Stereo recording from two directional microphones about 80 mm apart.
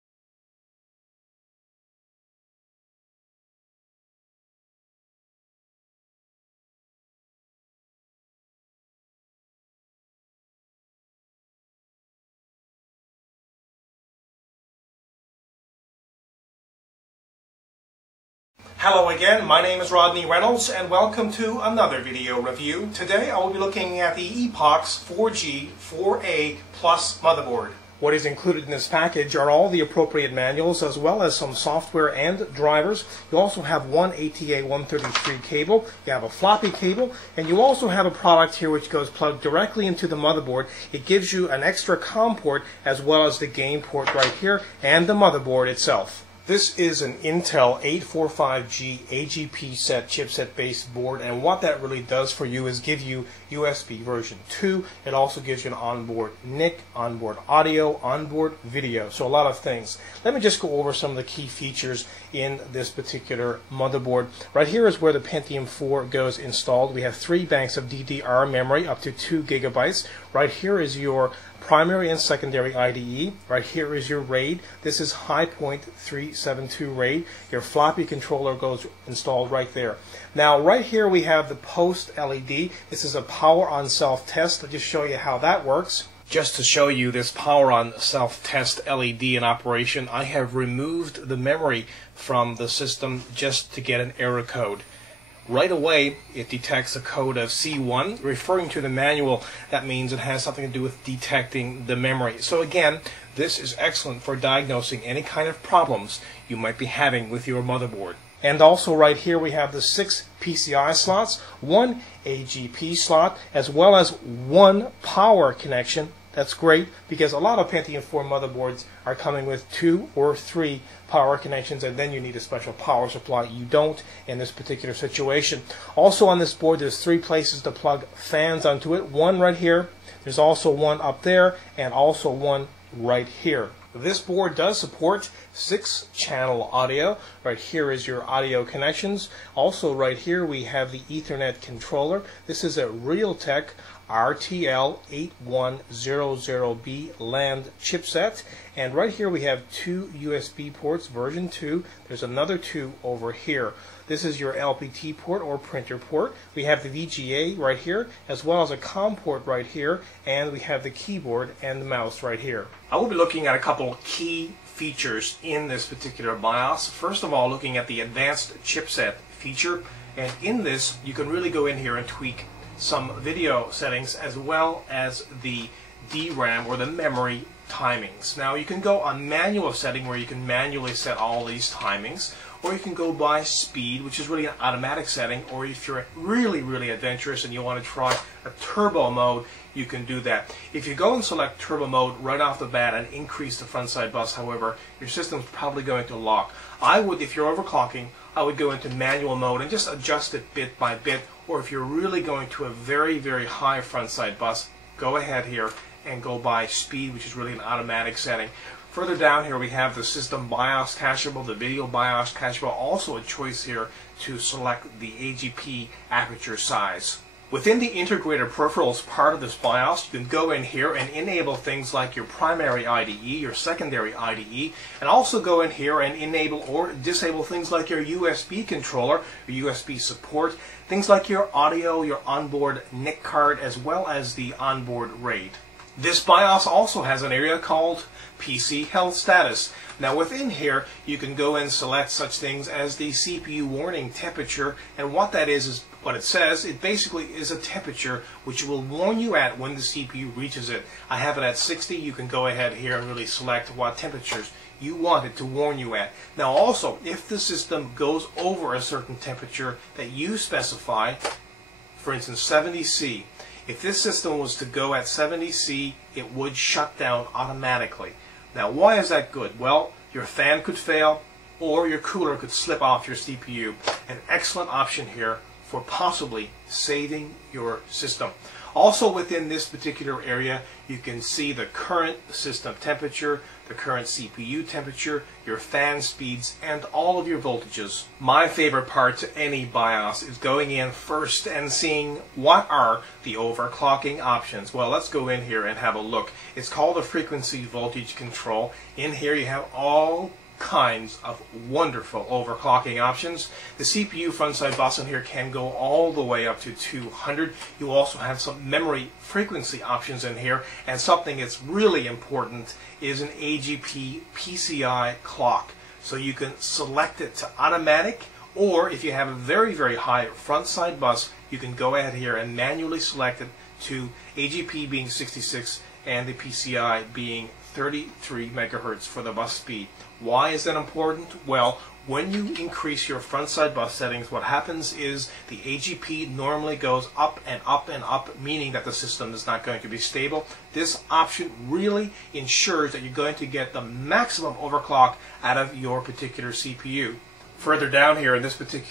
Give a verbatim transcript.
Hello again, my name is Rodney Reynolds and welcome to another video review. Today I will be looking at the Epox four G four A Plus motherboard. What is included in this package are all the appropriate manuals as well as some software and drivers. You also have one A T A one thirty-three cable, you have a floppy cable, and you also have a product here which goes plugged directly into the motherboard. It gives you an extra COM port as well as the game port right here and the motherboard itself. This is an Intel eight forty-five G A G P set chipset based board, and what that really does for you is give you U S B version two. It also gives you an onboard N I C, onboard audio, onboard video, so a lot of things. Let me just go over some of the key features in this particular motherboard. Right here is where the Pentium four goes installed. We have three banks of D D R memory up to two gigabytes. Right here is your primary and secondary I D E. Right here is your RAID. This is HighPoint three seventy-two RAID. Your floppy controller goes installed right there. Now right here we have the post L E D. This is a power on self test. I'll just show you how that works. Just to show you this power on self-test L E D in operation, I have removed the memory from the system just to get an error code. Right away, it detects a code of C one, referring to the manual. That means it has something to do with detecting the memory. So again, this is excellent for diagnosing any kind of problems you might be having with your motherboard. And also right here we have the six P C I slots, one A G P slot, as well as one power connection. That's great because a lot of Pentium four motherboards are coming with two or three power connections, and then you need a special power supply. You don't in this particular situation. Also on this board there's three places to plug fans onto it. One right here, there's also one up there, and also one right here. This board does support six channel audio. Right here is your audio connections. Also right here we have the Ethernet controller. This is a Realtek R T L eight one hundred B LAN chipset, and right here we have two U S B ports, version two. There's another two over here. This is your L P T port or printer port. We have the V G A right here, as well as a COM port right here, and we have the keyboard and the mouse right here. I will be looking at a couple key features in this particular BIOS. First of all, looking at the advanced chipset feature, and in this you can really go in here and tweak some video settings as well as the D RAM or the memory timings. Now you can go on manual setting where you can manually set all these timings, or you can go by speed, which is really an automatic setting, or if you're really really adventurous and you want to try a turbo mode, you can do that. If you go and select turbo mode right off the bat and increase the front side bus, however, your system's probably going to lock. I would, if you're overclocking, I would go into manual mode and just adjust it bit by bit, or if you're really going to a very, very high front side bus, go ahead here and go by speed, which is really an automatic setting. Further down here we have the system BIOS cacheable, the video BIOS cacheable, also a choice here to select the A G P aperture size. Within the integrated peripherals part of this BIOS, you can go in here and enable things like your primary I D E, your secondary I D E, and also go in here and enable or disable things like your U S B controller, your U S B support, things like your audio, your onboard N I C card, as well as the onboard RAID. This BIOS also has an area called P C Health Status. Now within here you can go and select such things as the C P U warning temperature, and what that is is what it says. It basically is a temperature which will warn you at when the C P U reaches it. I have it at sixty. You can go ahead here and really select what temperatures you want it to warn you at. Now also, if the system goes over a certain temperature that you specify, for instance seventy C, if this system was to go at seventy C, it would shut down automatically. Now why is that good? Well, your fan could fail or your cooler could slip off your C P U. An excellent option here for possibly saving your system. Also within this particular area you can see the current system temperature, the current C P U temperature, your fan speeds, and all of your voltages. My favorite part to any BIOS is going in first and seeing what are the overclocking options. Well, let's go in here and have a look. It's called the frequency voltage control. In here you have all kinds of wonderful overclocking options. The C P U frontside bus in here can go all the way up to two hundred. You also have some memory frequency options in here, and something that's really important is an A G P P C I clock. So you can select it to automatic, or if you have a very very high frontside bus, you can go ahead here and manually select it to A G P being sixty-six and the P C I being thirty-three megahertz for the bus speed. Why is that important? Well, when you increase your frontside bus settings, what happens is the A G P normally goes up and up and up, meaning that the system is not going to be stable. This option really ensures that you're going to get the maximum overclock out of your particular C P U. Further down here in this particular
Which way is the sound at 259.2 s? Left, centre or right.
Centre.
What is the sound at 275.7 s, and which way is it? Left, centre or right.
Speech, centre.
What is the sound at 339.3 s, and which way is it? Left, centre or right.
Speech, centre.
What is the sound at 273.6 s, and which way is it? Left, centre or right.
Speech, centre.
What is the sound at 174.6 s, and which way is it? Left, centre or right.
Speech, centre.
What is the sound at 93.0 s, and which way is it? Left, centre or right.
Speech, centre.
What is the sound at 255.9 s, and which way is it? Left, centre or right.
Speech, centre.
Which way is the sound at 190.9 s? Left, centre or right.
Centre.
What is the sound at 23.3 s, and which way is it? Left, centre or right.
Speech, centre.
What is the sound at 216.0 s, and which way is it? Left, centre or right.
Speech, centre.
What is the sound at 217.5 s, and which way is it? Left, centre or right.
Speech, centre.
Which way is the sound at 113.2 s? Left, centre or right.
Centre.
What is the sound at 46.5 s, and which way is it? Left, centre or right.
A man's voice, left.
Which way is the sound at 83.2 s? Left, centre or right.
Left.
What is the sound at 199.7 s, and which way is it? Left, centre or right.
Speech, centre.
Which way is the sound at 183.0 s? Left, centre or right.
Centre.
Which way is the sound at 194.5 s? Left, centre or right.
Centre.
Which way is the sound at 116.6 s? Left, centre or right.
Left.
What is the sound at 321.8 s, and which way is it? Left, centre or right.
Speech, centre.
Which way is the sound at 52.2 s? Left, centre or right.
Centre.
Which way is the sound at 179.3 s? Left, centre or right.
Centre.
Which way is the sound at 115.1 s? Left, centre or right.
Centre.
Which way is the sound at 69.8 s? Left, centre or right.
Centre.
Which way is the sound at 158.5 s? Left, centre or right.
Centre.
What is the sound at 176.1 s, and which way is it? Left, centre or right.
Speech, centre.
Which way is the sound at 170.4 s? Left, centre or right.
Centre.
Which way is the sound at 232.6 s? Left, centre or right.
Centre.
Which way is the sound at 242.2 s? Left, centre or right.
Centre.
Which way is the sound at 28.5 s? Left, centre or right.
Left.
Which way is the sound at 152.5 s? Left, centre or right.
Centre.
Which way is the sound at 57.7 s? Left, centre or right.
Left.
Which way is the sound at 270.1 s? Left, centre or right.
Centre.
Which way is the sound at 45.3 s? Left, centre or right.
Left.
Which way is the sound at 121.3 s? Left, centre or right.
Left.